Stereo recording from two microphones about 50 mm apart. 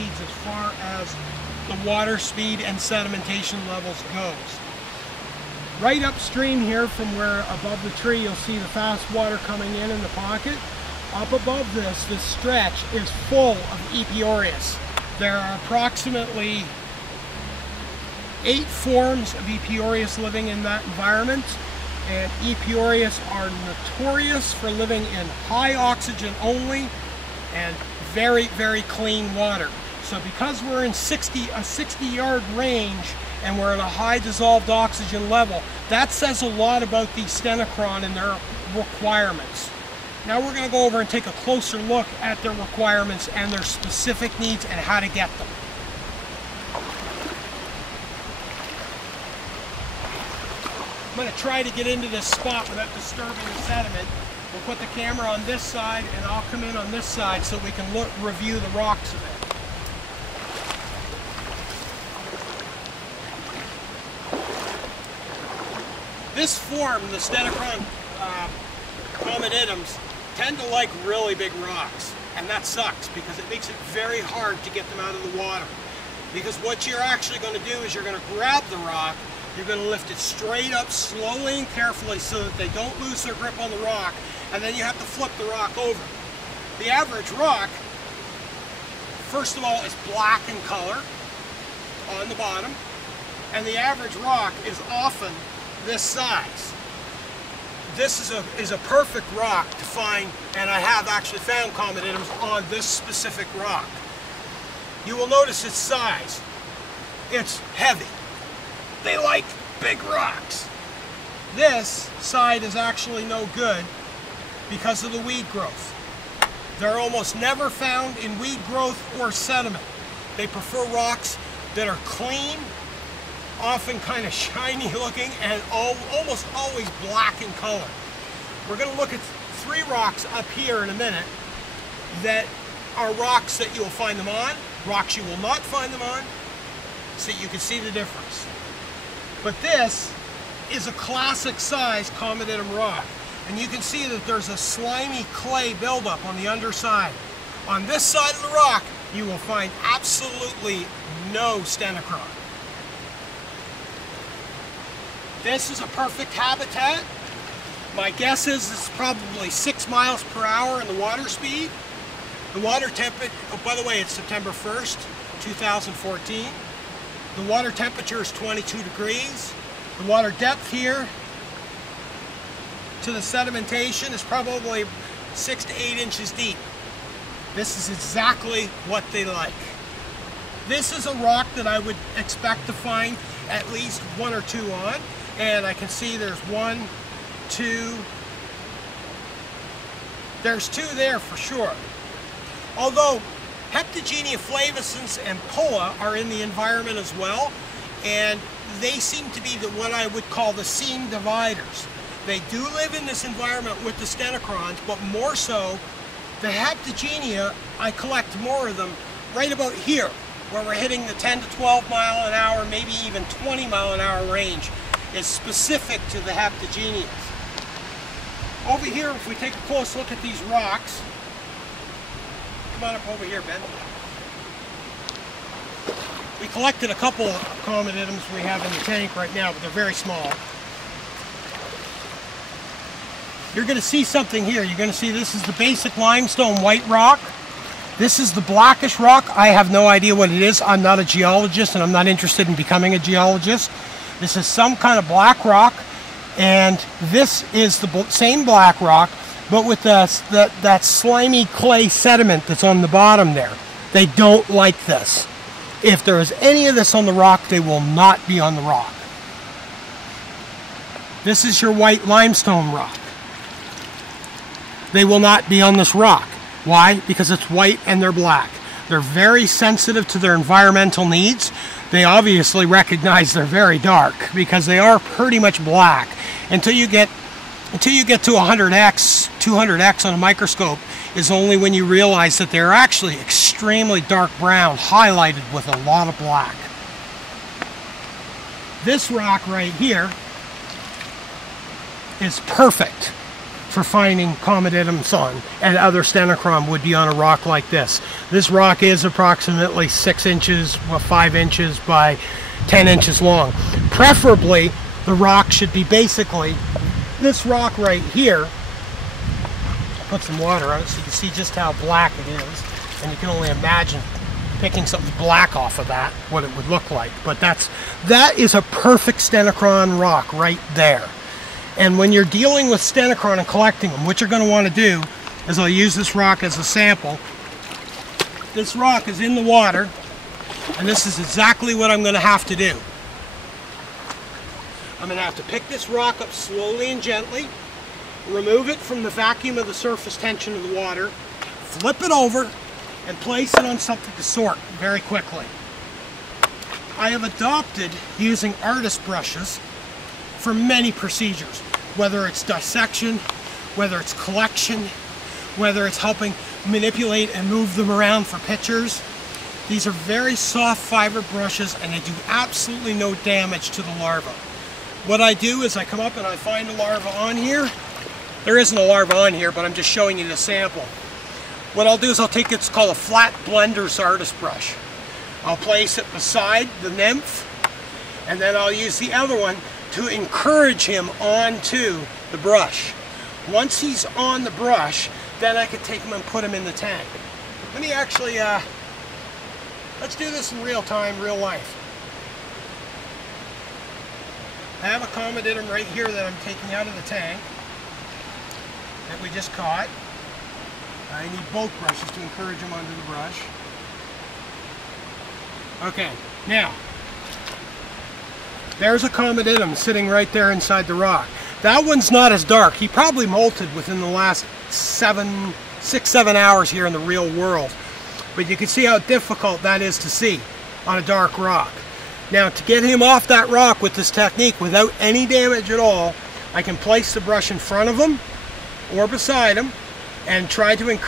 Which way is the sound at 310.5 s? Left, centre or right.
Centre.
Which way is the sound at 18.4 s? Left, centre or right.
Centre.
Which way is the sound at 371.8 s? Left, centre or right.
Centre.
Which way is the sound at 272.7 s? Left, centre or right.
Right.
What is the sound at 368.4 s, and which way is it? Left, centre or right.
Speech, centre.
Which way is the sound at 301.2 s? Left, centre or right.
Right.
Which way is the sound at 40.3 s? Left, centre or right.
Centre.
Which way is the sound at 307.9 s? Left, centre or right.
Right.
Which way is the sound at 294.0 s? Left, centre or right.
Right.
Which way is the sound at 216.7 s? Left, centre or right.
Right.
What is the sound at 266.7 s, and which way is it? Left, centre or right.
Speech, right.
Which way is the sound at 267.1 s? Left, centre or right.
Right.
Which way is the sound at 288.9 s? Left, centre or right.
Centre.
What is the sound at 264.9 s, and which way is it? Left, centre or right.
Speech, right.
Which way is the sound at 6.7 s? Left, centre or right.
Right.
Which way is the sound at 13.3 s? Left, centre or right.
Left.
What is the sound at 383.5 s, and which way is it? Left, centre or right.
Speech, centre.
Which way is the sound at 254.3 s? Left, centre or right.
Right.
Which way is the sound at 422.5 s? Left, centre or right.
Centre.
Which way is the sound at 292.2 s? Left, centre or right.
Centre.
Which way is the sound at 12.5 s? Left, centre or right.
Right.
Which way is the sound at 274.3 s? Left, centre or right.
Right.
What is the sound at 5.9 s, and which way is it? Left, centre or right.
Speech, centre.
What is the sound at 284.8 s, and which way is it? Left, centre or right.
Speech, centre.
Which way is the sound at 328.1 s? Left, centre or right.
Centre.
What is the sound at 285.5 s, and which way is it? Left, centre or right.
Speech, centre.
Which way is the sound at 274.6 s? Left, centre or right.
Centre.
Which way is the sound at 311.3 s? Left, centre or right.
Right.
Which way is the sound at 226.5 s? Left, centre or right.
Centre.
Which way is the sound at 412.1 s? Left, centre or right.
Right.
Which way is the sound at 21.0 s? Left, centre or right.
Right.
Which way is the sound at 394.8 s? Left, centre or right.
Centre.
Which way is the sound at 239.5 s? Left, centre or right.
Right.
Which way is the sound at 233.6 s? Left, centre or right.
Centre.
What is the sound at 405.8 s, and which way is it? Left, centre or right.
Speech, centre.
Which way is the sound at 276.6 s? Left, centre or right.
Centre.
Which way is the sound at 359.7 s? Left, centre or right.
Centre.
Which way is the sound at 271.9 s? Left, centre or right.
Right.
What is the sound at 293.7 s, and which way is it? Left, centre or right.
Speech, centre.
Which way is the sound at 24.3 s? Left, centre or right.
Right.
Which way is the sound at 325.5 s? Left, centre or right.
Centre.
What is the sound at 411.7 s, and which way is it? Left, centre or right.
Speech, centre.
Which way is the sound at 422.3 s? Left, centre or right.
Right.